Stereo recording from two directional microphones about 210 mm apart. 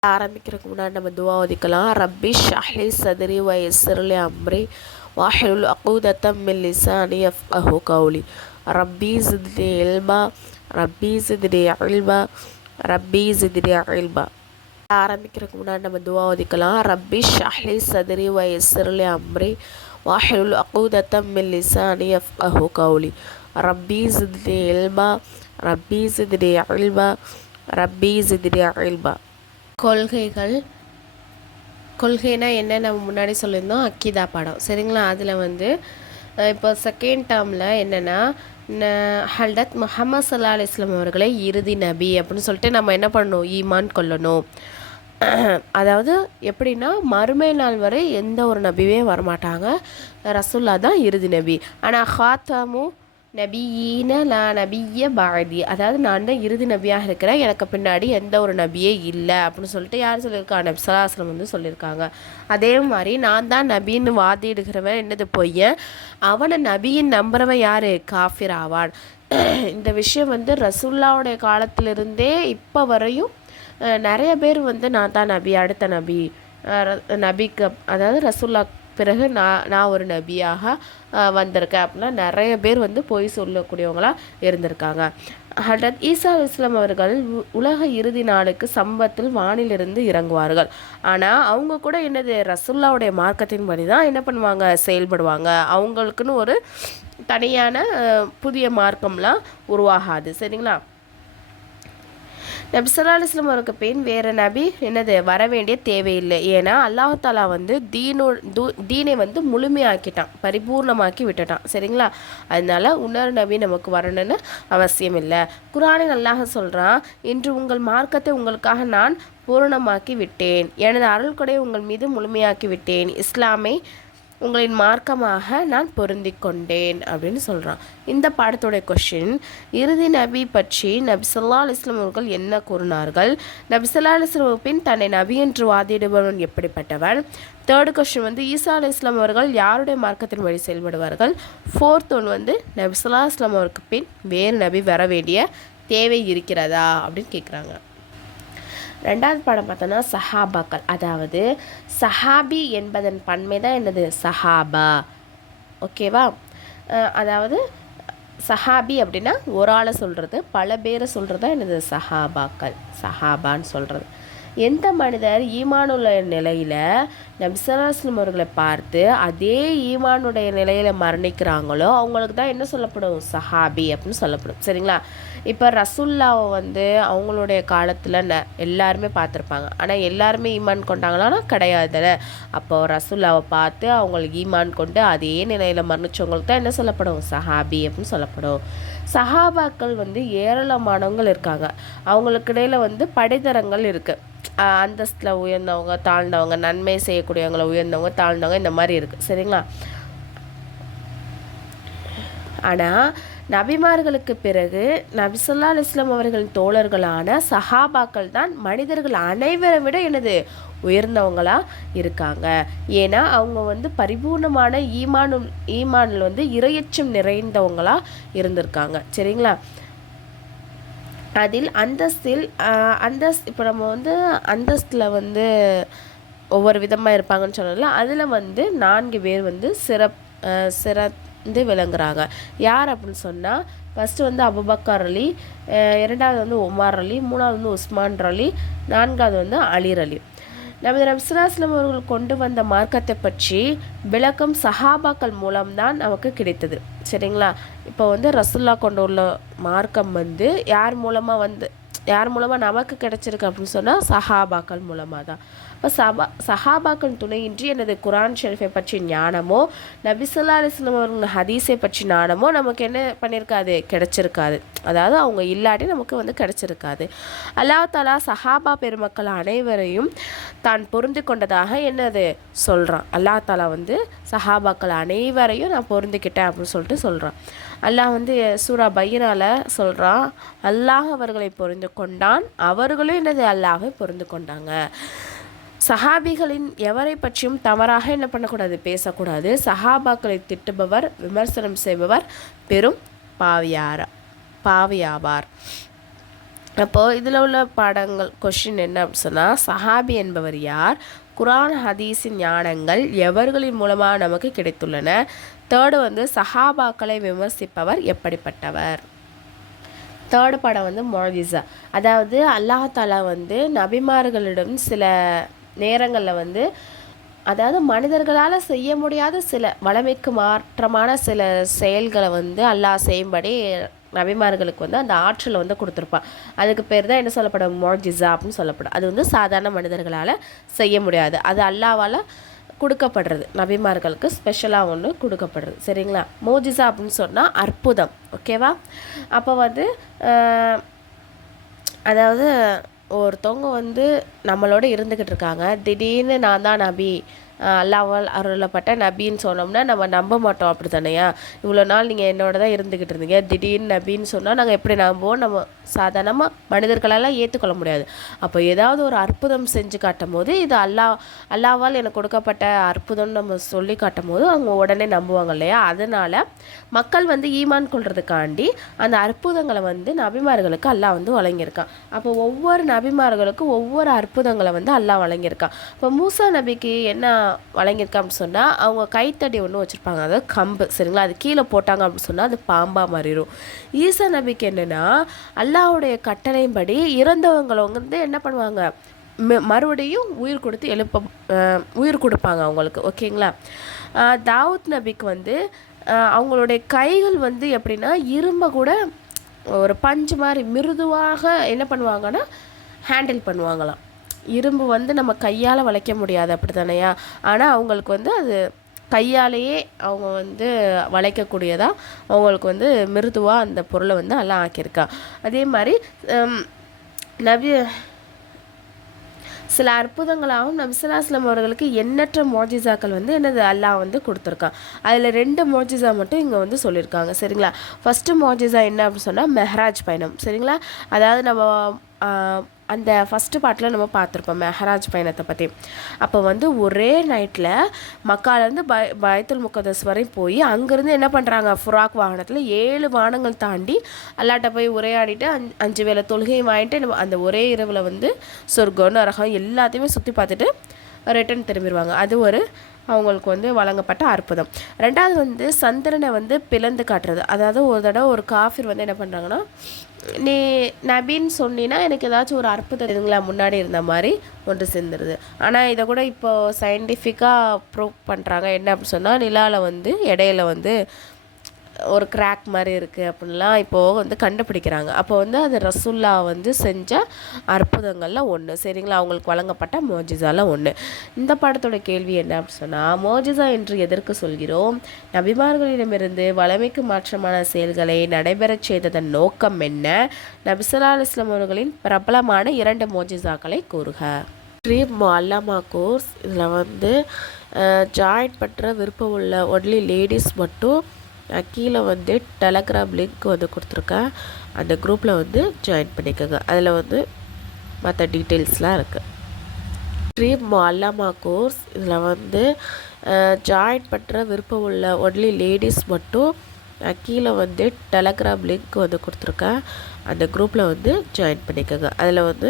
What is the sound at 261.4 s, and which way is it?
A woman's voice, 45° left (ahead or behind).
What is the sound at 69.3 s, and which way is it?
A woman's voice, 35° left (ahead or behind).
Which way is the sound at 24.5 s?
45° left (ahead or behind).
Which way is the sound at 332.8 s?
40° left (ahead or behind).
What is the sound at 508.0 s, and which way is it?
Speech, 45° left (ahead or behind).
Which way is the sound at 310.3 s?
40° left (ahead or behind).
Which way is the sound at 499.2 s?
40° left (ahead or behind).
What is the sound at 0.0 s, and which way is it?
A woman's voice, 45° left (ahead or behind).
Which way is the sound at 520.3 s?
45° left (ahead or behind).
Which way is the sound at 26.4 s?
45° left (ahead or behind).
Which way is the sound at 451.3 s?
40° left (ahead or behind).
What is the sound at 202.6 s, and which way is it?
Speech, 45° left (ahead or behind).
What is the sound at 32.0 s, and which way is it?
Speech, 45° left (ahead or behind).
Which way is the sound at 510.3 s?
40° left (ahead or behind).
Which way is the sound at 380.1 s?
50° left (ahead or behind).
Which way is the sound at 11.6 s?
45° left (ahead or behind).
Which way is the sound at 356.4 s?
40° left (ahead or behind).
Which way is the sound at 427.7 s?
50° left (ahead or behind).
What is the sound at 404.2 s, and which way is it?
A woman's voice, 50° left (ahead or behind).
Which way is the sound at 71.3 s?
40° left (ahead or behind).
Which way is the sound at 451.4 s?
45° left (ahead or behind).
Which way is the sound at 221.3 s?
40° left (ahead or behind).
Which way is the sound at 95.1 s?
50° left (ahead or behind).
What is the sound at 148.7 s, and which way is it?
A woman's voice, 40° left (ahead or behind).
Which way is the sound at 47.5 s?
40° left (ahead or behind).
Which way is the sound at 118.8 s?
50° left (ahead or behind).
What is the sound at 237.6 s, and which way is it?
A woman's voice, 40° left (ahead or behind).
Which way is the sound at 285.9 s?
50° left (ahead or behind).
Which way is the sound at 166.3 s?
40° left (ahead or behind).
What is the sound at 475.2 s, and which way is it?
Speech, 40° left (ahead or behind).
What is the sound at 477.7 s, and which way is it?
A woman's voice, 50° left (ahead or behind).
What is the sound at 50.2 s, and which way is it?
A woman's voice, 40° left (ahead or behind).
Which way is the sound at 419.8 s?
45° left (ahead or behind).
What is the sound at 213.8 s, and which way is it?
A woman's voice, 40° left (ahead or behind).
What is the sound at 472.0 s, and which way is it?
A woman's voice, 35° left (ahead or behind).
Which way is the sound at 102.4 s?
50° left (ahead or behind).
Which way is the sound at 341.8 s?
45° left (ahead or behind).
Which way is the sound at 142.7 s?
50° left (ahead or behind).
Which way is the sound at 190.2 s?
35° left (ahead or behind).